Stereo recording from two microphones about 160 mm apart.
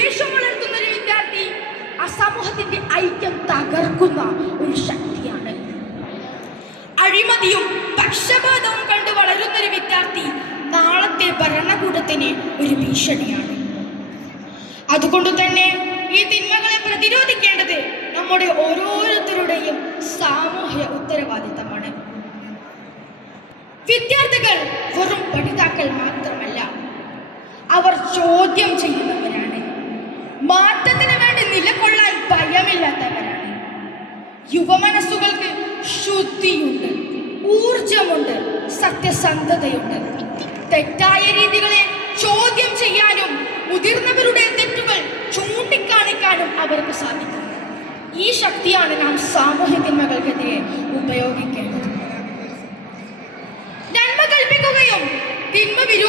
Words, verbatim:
ദേഷ്യം വളർത്തുന്ന ഒരു വിദ്യാർത്ഥി ആ സമൂഹത്തിന്റെ ഐക്യം തകർക്കുന്ന ഒരു ശക്തിയാണ്. അഴിമതിയും പക്ഷപാതവും കണ്ട് വളരുന്ന ഒരു വിദ്യാർത്ഥി നാളത്തെ ഭരണകൂടത്തിന് ഒരു ഭീഷണിയാണ്. അതുകൊണ്ട് തന്നെ ഈ തിന്മകളെ പ്രതിരോധിക്കേണ്ടത് നമ്മുടെ ഓരോരുത്തരുടെയും സാമൂഹ്യ ഉത്തരവാദിത്തമാണ്. വിദ്യാർത്ഥികൾ വെറും പഠിതാക്കൾ മാത്രമല്ല, അവർ ചോദ്യം ചെയ്യുന്നവരാണ്. മാറ്റത്തിന് വേണ്ടി നിലകൊള്ളാൻ ഭയമില്ലാത്തവരാണ്. യുവമനസ്സുകൾക്ക് ശുദ്ധിയുണ്ട്, ഊർജമുണ്ട്, സത്യസന്ധതയുണ്ട്. തെറ്റായ രീതികളെ ചോദ്യം ചെയ്യാനും മുതിർന്നവരുടെ തെറ്റുകൾ ചൂണ്ടിക്കാണിക്കാനും അവർക്ക് സാധിക്കും. ഈ ശക്തിയാണ് നാം സാമൂഹ്യ തിന്മകൾക്കെതിരെ ഉപയോഗിക്കേണ്ടത്. നന്മ കൽപ്പിക്കുകയും തിന്മ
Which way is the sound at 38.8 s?
60° left (ahead or behind).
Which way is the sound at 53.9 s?
55° left (ahead or behind).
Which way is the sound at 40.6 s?
55° left (ahead or behind).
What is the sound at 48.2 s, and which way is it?
A woman's voice, 40° left (ahead or behind).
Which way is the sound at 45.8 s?
50° left (ahead or behind).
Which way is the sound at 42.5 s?
55° left (ahead or behind).